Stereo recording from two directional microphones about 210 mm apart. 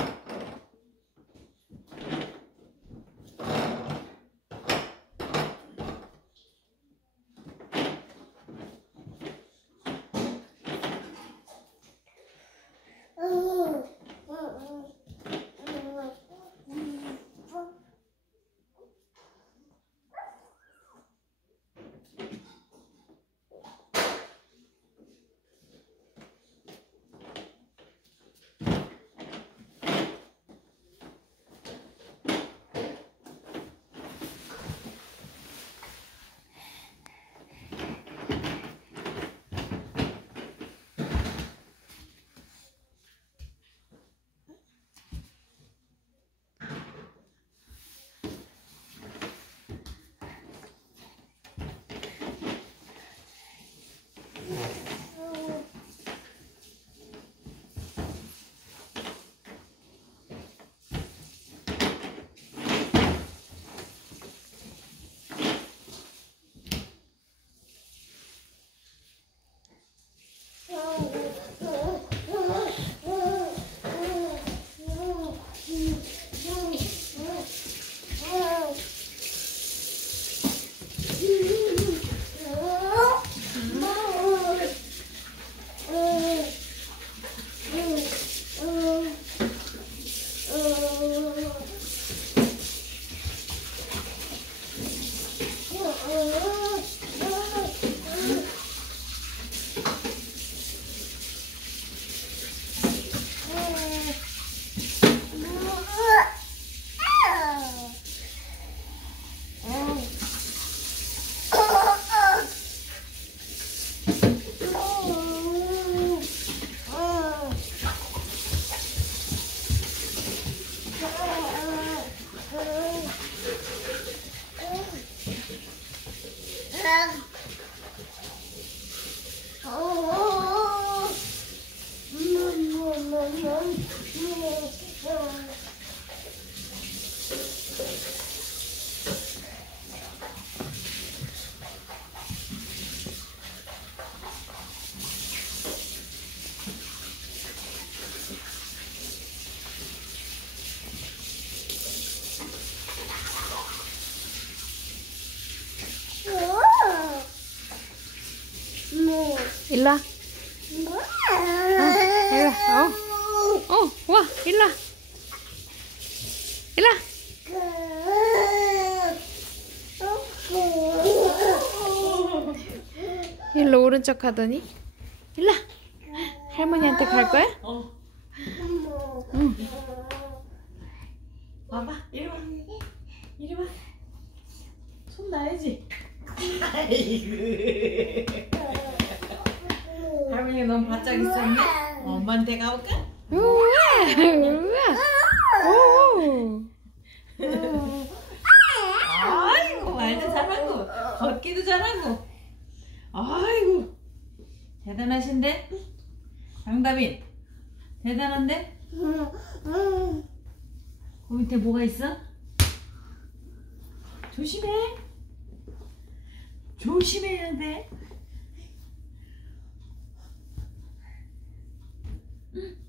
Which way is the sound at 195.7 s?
35° right (ahead or behind).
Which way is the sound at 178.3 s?
35° right (ahead or behind).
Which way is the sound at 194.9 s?
20° right (ahead or behind).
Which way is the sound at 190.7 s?
25° right (ahead or behind).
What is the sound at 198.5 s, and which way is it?
Dog, 20° left (ahead or behind).